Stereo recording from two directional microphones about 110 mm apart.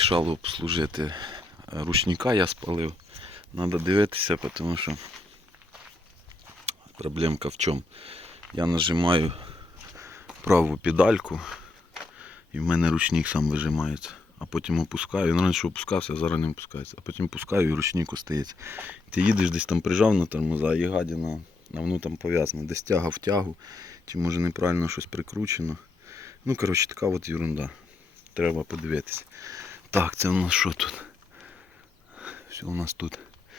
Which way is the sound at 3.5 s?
45° right (ahead or behind).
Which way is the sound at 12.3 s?
10° right (ahead or behind).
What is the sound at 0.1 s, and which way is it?
Speech, 55° right (ahead or behind).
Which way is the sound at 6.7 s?
75° right (ahead or behind).